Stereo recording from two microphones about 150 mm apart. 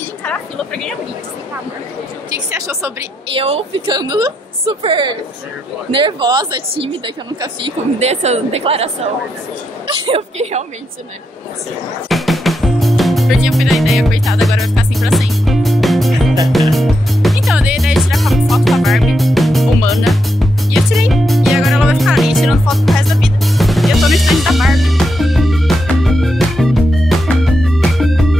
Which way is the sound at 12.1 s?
Centre (ahead or behind).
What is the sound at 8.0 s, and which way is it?
A woman's voice, 45° right (ahead or behind).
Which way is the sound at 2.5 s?
20° right (ahead or behind).